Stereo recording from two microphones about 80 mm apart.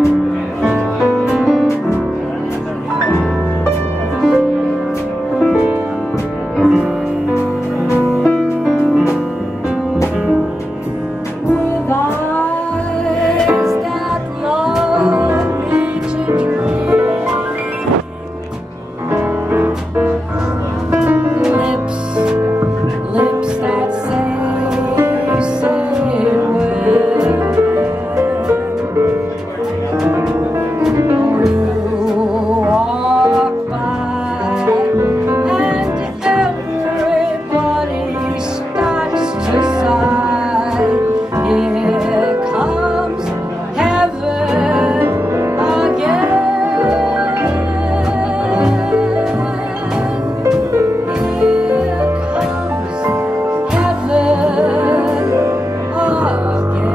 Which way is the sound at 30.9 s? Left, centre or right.
Right.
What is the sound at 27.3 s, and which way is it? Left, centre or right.
Music, right.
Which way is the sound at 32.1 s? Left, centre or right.
Centre.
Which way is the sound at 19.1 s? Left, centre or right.
Right.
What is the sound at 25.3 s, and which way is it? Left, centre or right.
Music, centre.